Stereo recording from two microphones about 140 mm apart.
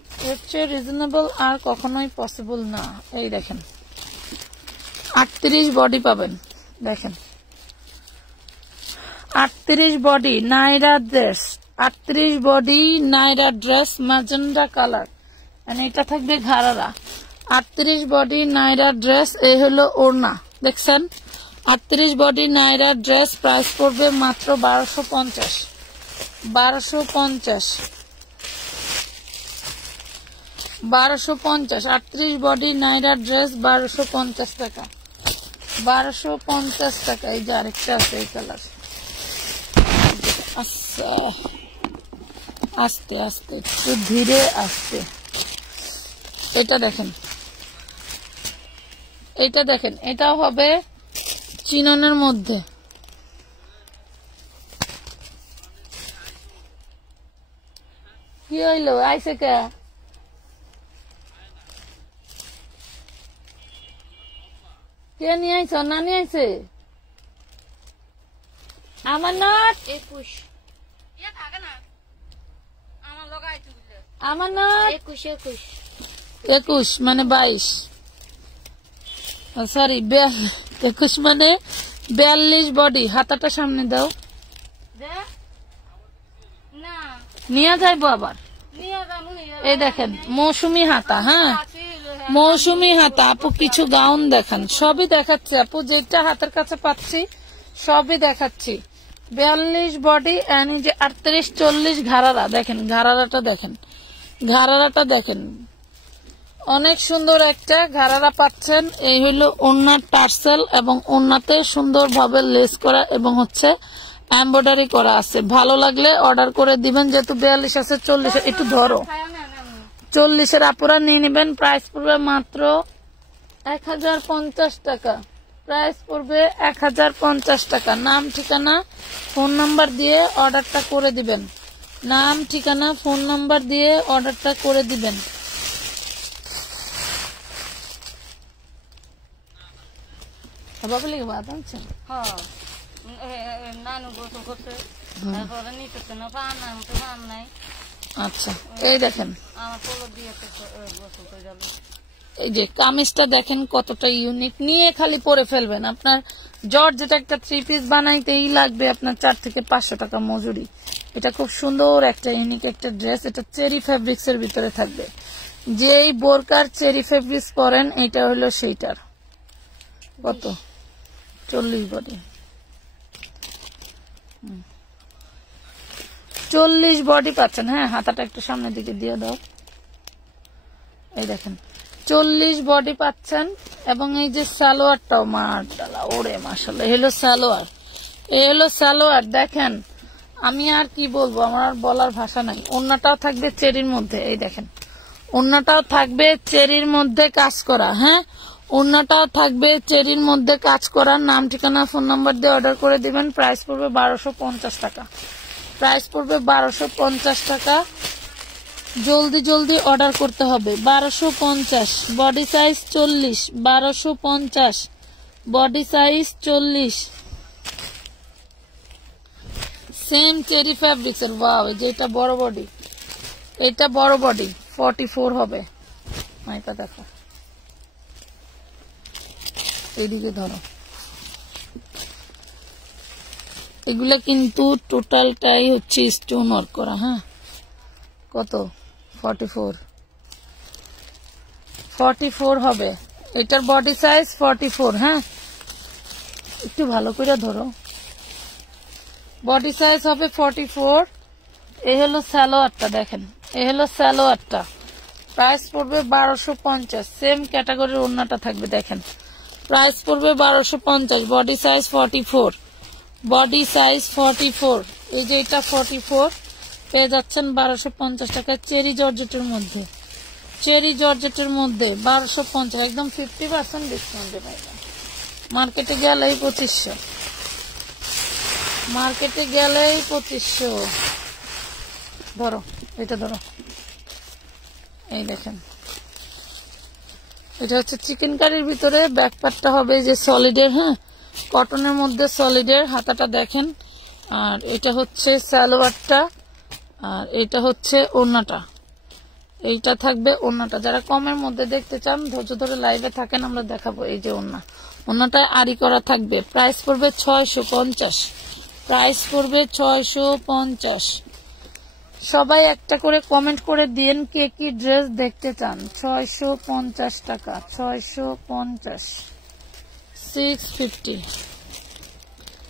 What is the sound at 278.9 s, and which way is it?
Speech, 20° left (ahead or behind).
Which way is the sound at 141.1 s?
30° left (ahead or behind).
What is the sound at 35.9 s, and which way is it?
Speech, 30° left (ahead or behind).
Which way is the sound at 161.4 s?
20° left (ahead or behind).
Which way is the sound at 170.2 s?
25° left (ahead or behind).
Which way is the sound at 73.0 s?
20° left (ahead or behind).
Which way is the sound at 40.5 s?
40° left (ahead or behind).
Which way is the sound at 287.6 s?
30° left (ahead or behind).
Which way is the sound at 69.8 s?
40° right (ahead or behind).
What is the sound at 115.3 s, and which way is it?
Speech, 40° left (ahead or behind).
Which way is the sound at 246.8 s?
20° left (ahead or behind).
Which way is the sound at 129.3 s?
20° left (ahead or behind).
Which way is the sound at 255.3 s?
25° left (ahead or behind).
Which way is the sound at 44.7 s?
5° left (ahead or behind).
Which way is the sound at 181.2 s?
20° left (ahead or behind).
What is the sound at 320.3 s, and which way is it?
A woman's voice, 30° left (ahead or behind).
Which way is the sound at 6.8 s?
20° left (ahead or behind).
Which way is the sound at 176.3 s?
20° left (ahead or behind).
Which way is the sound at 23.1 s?
40° left (ahead or behind).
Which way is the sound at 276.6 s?
25° left (ahead or behind).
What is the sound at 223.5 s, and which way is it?
Speech, 30° left (ahead or behind).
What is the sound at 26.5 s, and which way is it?
Speech, 25° left (ahead or behind).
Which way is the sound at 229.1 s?
55° left (ahead or behind).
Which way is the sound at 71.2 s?
25° left (ahead or behind).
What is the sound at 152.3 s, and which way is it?
Speech, 35° left (ahead or behind).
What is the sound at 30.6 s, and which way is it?
Speech, 30° left (ahead or behind).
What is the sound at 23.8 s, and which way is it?
Speech, 25° left (ahead or behind).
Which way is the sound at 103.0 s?
25° left (ahead or behind).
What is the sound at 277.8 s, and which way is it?
Mechanisms, 20° right (ahead or behind).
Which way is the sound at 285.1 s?
25° left (ahead or behind).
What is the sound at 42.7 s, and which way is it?
Speech, 40° left (ahead or behind).